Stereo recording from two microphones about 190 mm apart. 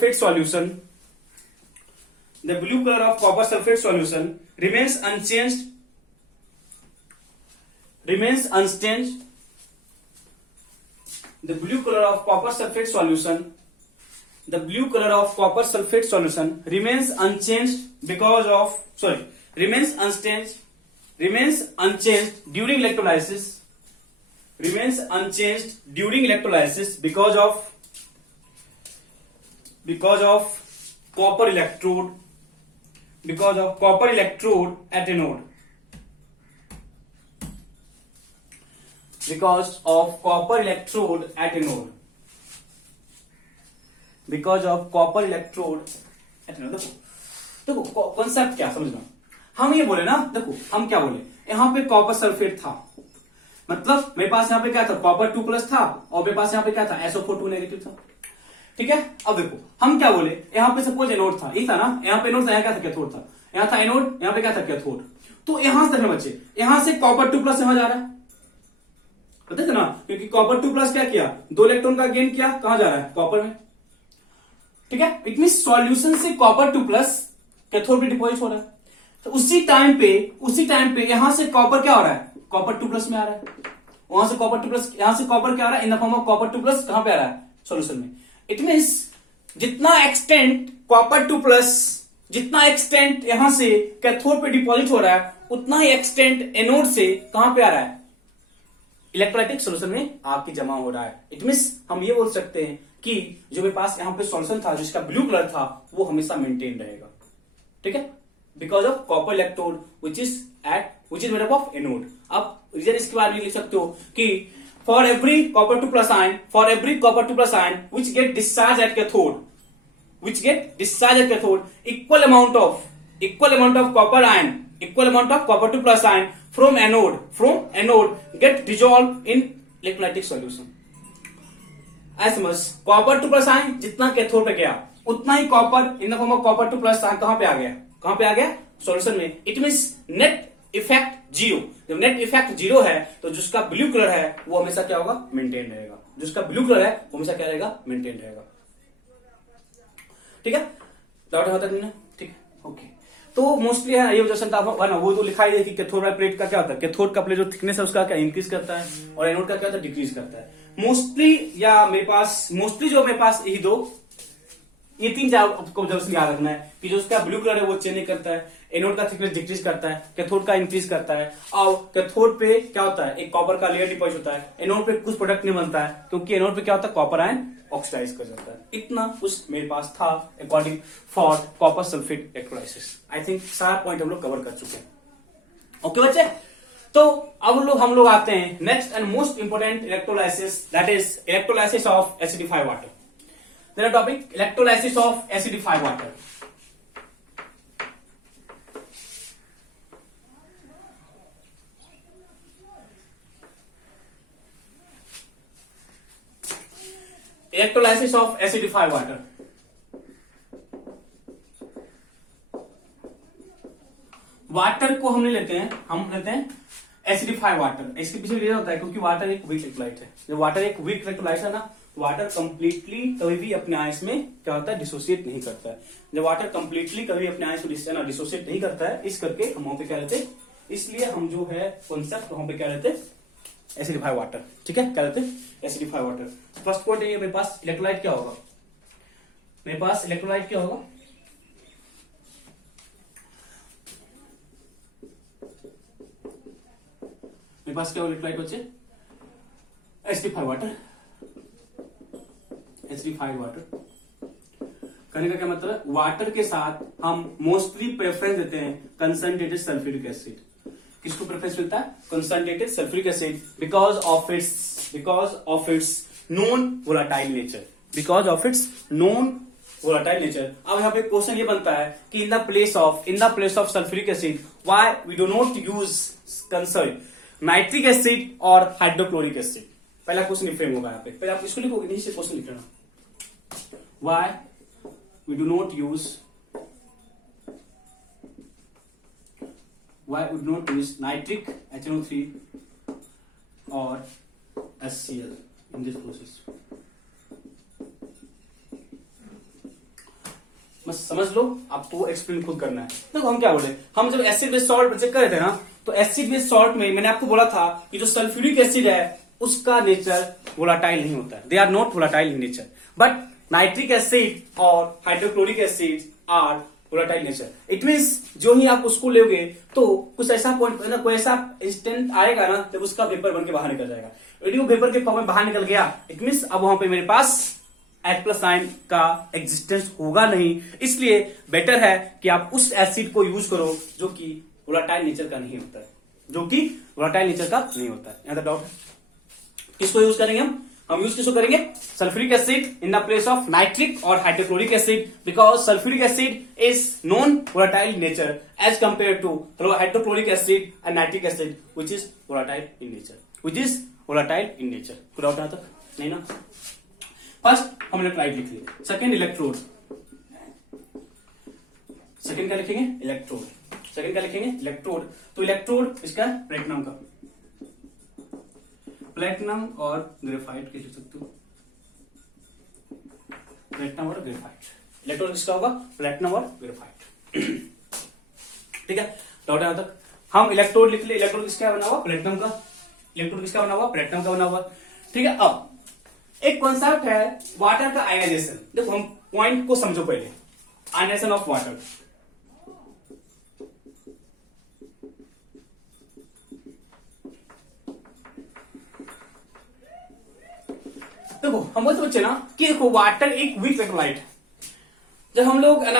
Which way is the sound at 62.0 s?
20° left (ahead or behind).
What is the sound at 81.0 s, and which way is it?
A woman's voice, 15° left (ahead or behind).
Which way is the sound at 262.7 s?
25° left (ahead or behind).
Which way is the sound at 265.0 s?
35° right (ahead or behind).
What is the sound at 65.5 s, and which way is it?
Speech, 20° left (ahead or behind).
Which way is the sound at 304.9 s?
10° right (ahead or behind).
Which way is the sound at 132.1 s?
30° left (ahead or behind).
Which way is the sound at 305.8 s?
20° left (ahead or behind).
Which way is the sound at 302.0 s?
15° left (ahead or behind).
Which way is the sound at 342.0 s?
10° left (ahead or behind).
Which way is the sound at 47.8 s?
30° left (ahead or behind).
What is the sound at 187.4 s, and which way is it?
Speech, 30° left (ahead or behind).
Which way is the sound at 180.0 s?
20° left (ahead or behind).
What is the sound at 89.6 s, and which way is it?
A woman's voice, 30° left (ahead or behind).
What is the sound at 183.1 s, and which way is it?
Speech, 15° left (ahead or behind).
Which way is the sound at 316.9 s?
25° left (ahead or behind).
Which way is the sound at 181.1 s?
5° right (ahead or behind).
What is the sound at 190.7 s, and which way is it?
Speech, 50° right (ahead or behind).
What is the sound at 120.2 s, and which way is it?
Speech, 35° left (ahead or behind).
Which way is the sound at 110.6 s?
30° left (ahead or behind).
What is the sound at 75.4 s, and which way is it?
A woman's voice, 20° left (ahead or behind).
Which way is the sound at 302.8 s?
20° right (ahead or behind).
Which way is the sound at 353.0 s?
10° left (ahead or behind).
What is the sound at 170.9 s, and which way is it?
Speech, 20° left (ahead or behind).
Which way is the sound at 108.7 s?
30° left (ahead or behind).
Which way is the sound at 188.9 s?
5° right (ahead or behind).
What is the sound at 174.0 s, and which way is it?
A man's voice, 35° left (ahead or behind).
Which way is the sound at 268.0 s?
5° left (ahead or behind).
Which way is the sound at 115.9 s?
35° left (ahead or behind).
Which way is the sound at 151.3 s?
25° left (ahead or behind).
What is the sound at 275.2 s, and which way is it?
Speech, 25° left (ahead or behind).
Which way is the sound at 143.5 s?
35° left (ahead or behind).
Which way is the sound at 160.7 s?
50° left (ahead or behind).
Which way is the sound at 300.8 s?
30° left (ahead or behind).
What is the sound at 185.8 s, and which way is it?
Speech, 30° left (ahead or behind).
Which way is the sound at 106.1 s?
25° left (ahead or behind).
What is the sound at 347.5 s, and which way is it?
Speech, 15° left (ahead or behind).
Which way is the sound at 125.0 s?
35° left (ahead or behind).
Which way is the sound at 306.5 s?
40° left (ahead or behind).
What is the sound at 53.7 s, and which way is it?
Speech, 20° left (ahead or behind).